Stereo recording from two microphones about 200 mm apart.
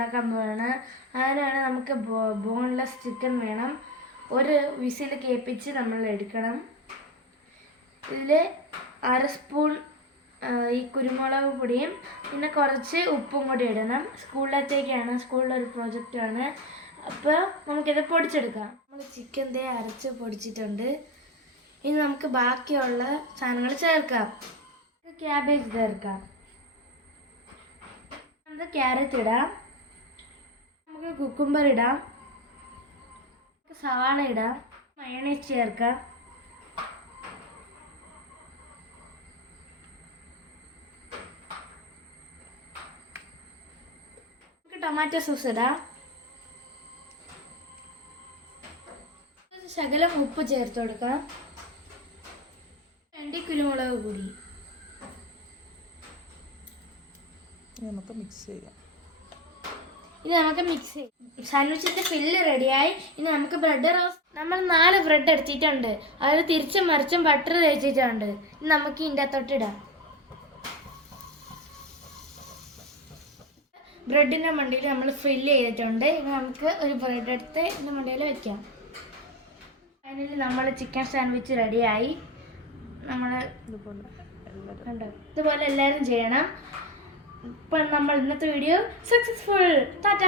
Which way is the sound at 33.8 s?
50° right (ahead or behind).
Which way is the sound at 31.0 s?
45° right (ahead or behind).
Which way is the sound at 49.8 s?
30° right (ahead or behind).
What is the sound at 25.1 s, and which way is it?
A woman's voice, 30° right (ahead or behind).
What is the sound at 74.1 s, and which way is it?
A woman's voice, 30° right (ahead or behind).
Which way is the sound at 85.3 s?
35° right (ahead or behind).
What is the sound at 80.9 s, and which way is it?
A woman's voice, 55° right (ahead or behind).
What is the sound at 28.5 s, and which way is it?
A woman's voice, 45° right (ahead or behind).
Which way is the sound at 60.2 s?
20° right (ahead or behind).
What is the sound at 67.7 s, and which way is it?
A woman's voice, 20° right (ahead or behind).